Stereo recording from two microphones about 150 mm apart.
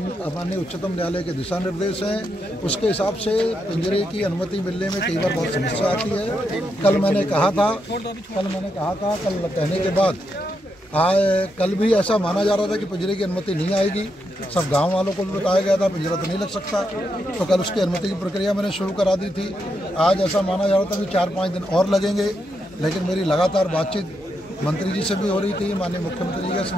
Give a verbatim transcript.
माननीय उच्चतम न्यायालय के दिशा निर्देश हैं, उसके हिसाब से पिंजरे की अनुमति मिलने में कई बार बहुत समस्या आती है। कल मैंने कहा था कल मैंने कहा था कल कहने के बाद आए कल भी ऐसा माना जा रहा था कि पिंजरे की अनुमति नहीं आएगी। सब गांव वालों को भी बताया गया था पिंजरा तो नहीं लग सकता, तो कल उसकी अनुमति की प्रक्रिया मैंने शुरू करा दी थी। आज ऐसा माना जा रहा था कि चार पाँच दिन और लगेंगे, लेकिन मेरी लगातार बातचीत मंत्री जी से भी हो रही थी, माननीय मुख्यमंत्री जी के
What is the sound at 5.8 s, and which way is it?
A man's voice, 10° left (ahead or behind).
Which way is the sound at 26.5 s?
35° left (ahead or behind).